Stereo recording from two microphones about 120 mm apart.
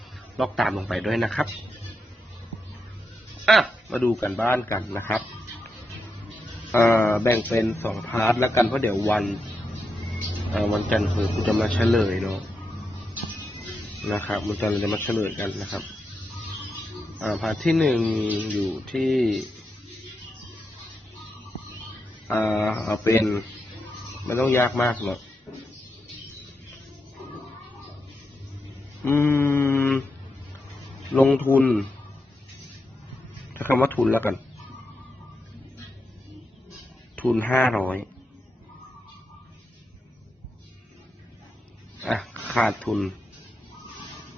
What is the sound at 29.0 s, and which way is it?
Mantra, 20° left (ahead or behind).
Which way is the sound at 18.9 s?
Centre (ahead or behind).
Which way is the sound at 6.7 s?
20° left (ahead or behind).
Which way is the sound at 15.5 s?
Centre (ahead or behind).